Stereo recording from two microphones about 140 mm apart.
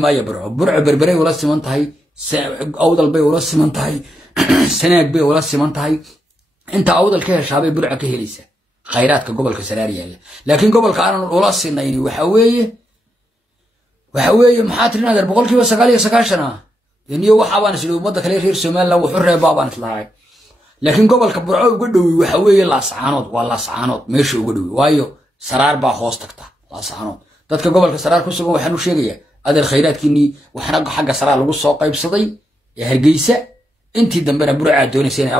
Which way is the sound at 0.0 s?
Centre (ahead or behind).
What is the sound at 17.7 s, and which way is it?
Speech, centre (ahead or behind).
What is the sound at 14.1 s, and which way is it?
Speech, centre (ahead or behind).